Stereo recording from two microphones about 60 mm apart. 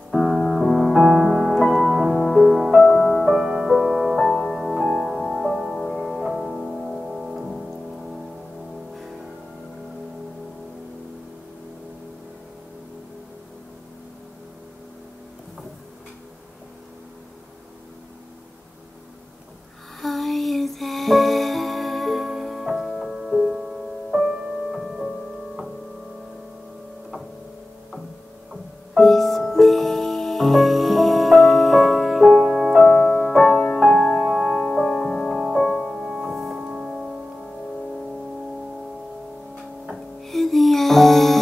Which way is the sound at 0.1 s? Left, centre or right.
Centre.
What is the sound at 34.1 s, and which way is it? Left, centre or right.
Music, centre.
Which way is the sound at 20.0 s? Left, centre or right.
Centre.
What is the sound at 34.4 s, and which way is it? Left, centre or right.
Music, centre.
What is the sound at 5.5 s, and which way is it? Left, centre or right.
Music, centre.